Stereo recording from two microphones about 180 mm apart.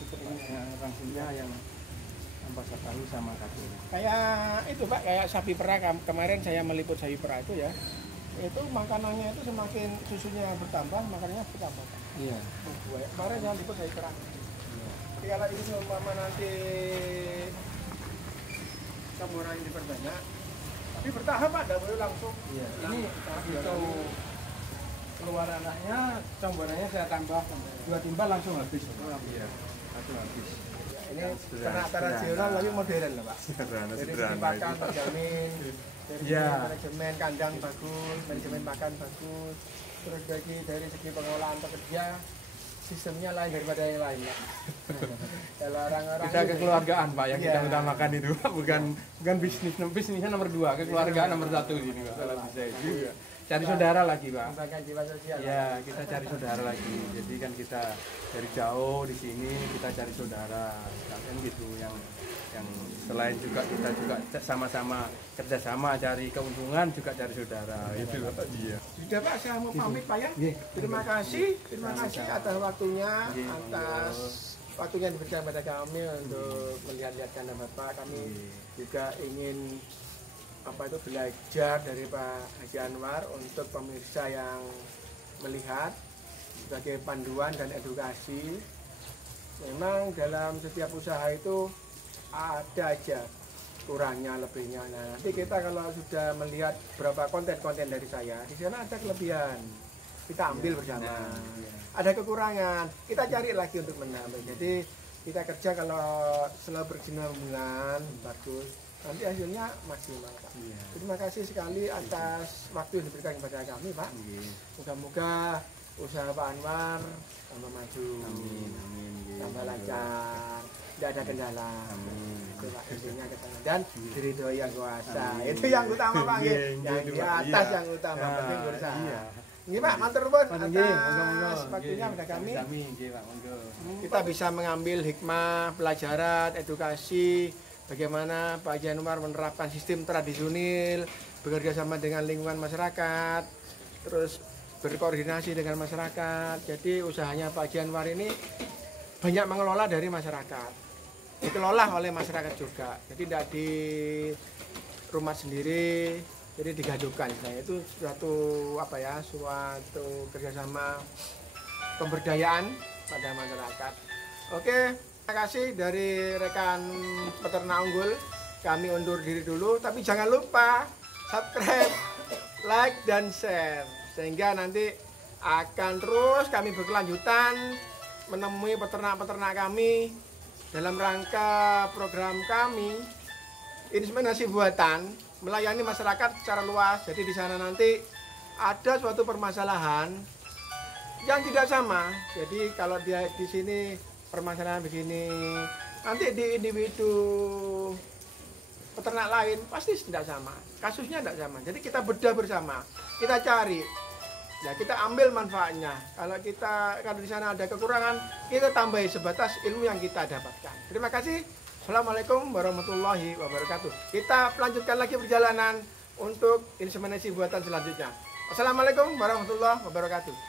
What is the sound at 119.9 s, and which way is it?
Speech, 20° right (ahead or behind).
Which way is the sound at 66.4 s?
10° left (ahead or behind).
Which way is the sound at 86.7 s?
15° right (ahead or behind).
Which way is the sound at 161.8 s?
10° right (ahead or behind).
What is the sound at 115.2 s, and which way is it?
Speech, 20° right (ahead or behind).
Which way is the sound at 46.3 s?
10° left (ahead or behind).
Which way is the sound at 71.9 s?
20° right (ahead or behind).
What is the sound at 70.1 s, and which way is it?
Speech, 60° left (ahead or behind).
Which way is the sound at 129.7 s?
20° right (ahead or behind).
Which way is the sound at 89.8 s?
15° right (ahead or behind).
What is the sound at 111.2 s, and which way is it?
Speech, 15° right (ahead or behind).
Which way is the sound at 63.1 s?
15° left (ahead or behind).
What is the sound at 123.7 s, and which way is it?
Speech, 15° right (ahead or behind).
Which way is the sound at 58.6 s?
15° left (ahead or behind).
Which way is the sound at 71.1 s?
Centre (ahead or behind).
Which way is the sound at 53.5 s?
10° left (ahead or behind).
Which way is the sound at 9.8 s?
40° right (ahead or behind).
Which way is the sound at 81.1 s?
15° right (ahead or behind).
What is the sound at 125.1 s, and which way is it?
Speech, 15° right (ahead or behind).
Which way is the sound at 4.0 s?
35° right (ahead or behind).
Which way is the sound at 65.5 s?
10° left (ahead or behind).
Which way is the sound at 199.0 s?
5° right (ahead or behind).